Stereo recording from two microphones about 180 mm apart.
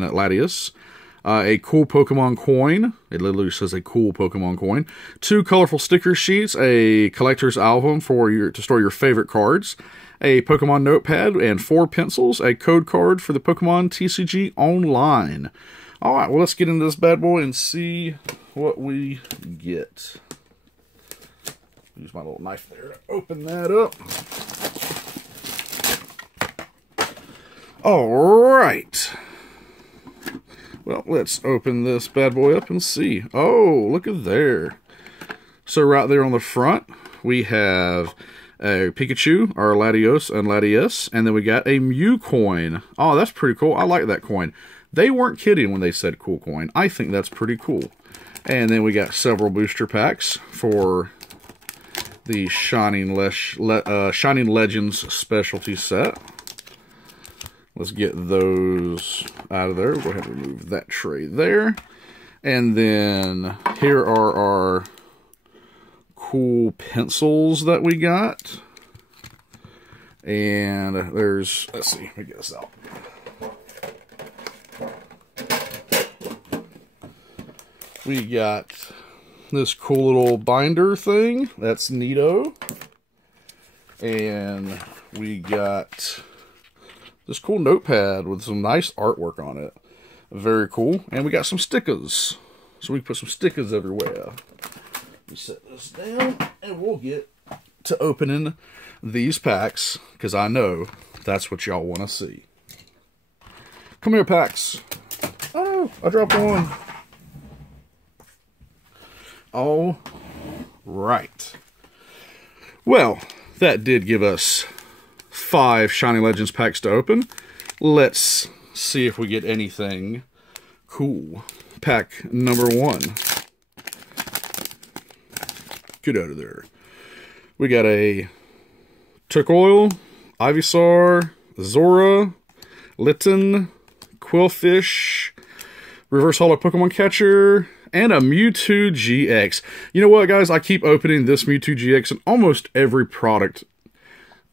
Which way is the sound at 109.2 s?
Centre (ahead or behind).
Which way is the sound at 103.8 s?
5° right (ahead or behind).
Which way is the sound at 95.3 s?
35° right (ahead or behind).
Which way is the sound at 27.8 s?
5° right (ahead or behind).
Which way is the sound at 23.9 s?
20° right (ahead or behind).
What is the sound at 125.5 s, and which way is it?
Crumpling, centre (ahead or behind).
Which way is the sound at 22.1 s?
30° right (ahead or behind).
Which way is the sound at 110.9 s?
10° right (ahead or behind).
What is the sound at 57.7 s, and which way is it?
Speech, 10° right (ahead or behind).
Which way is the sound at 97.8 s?
30° right (ahead or behind).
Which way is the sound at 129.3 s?
Centre (ahead or behind).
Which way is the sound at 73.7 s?
60° right (ahead or behind).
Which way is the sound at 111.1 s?
Centre (ahead or behind).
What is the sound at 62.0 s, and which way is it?
Speech, 5° right (ahead or behind).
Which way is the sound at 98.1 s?
10° right (ahead or behind).